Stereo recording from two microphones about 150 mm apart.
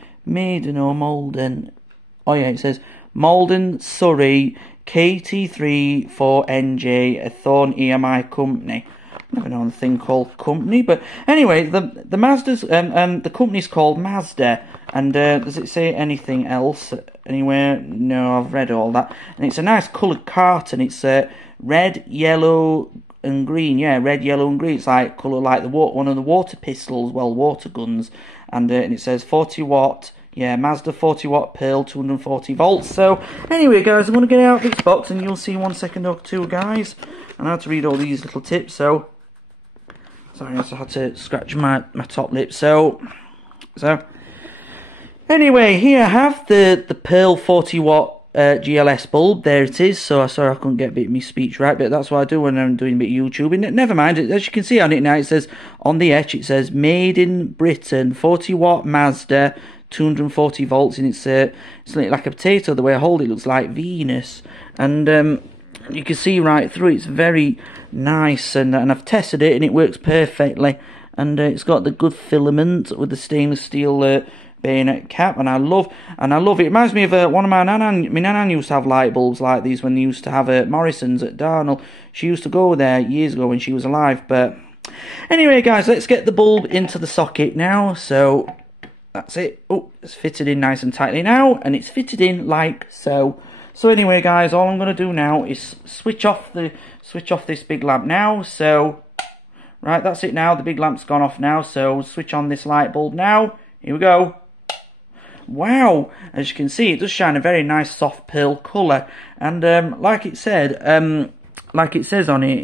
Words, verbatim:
Maiden or Malden? Oh yeah, it says Malden, Surrey, K T three four N J, a Thorn E M I company. I've never known a thing called company, but anyway, the the Mazda's um um the company's called Mazda, and uh, does it say anything else anywhere? No, I've read all that, and it's a nice coloured carton. It's uh, red, yellow, and green. Yeah, red, yellow, and green. It's like colour like the one of the water pistols, well, water guns, and uh, and it says forty watt. Yeah, Mazda forty watt Pearl, two hundred forty volts. So anyway, guys, I'm gonna get out this box, and you'll see in one second or two, guys. And I had to read all these little tips, so. Sorry, I had to scratch my, my top lip. So, so anyway, here I have the, the Pearl forty watt uh, G L S bulb. There it is. So, sorry I couldn't get a bit of my speech right, but that's what I do when I'm doing a bit of YouTubing. Never mind, as you can see on it now, it says, on the etch, it says, made in Britain, forty watt Mazda, two hundred forty volts, and it's, uh, it's like a potato. The way I hold it looks like Venus. And um, you can see right through, it's very nice, and, and I've tested it and it works perfectly, and uh, it's got the good filament with the stainless steel uh, bayonet cap, and I love and I love it. It reminds me of uh, one of my nanan. My nanan used to have light bulbs like these when they used to have uh, Morrison's at Darnell. She used to go there years ago when she was alive. But anyway, guys, let's get the bulb into the socket now. So that's it. Oh, it's fitted in nice and tightly now, and it's fitted in like so. So anyway, guys, all I'm going to do now is switch off the switch off this big lamp now. So, right, that's it now. The big lamp's gone off now. So switch on this light bulb now. Here we go. Wow, as you can see, it does shine a very nice soft pearl colour. And um, like it said, um, like it says on it,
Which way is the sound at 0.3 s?
10° right (ahead or behind).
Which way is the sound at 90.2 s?
5° left (ahead or behind).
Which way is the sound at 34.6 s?
5° left (ahead or behind).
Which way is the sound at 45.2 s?
15° right (ahead or behind).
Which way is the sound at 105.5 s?
Centre (ahead or behind).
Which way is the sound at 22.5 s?
Centre (ahead or behind).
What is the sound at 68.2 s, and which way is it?
Speech, centre (ahead or behind).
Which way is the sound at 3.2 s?
10° right (ahead or behind).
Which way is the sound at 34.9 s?
10° right (ahead or behind).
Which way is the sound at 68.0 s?
20° right (ahead or behind).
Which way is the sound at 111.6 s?
10° right (ahead or behind).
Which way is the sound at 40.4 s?
5° right (ahead or behind).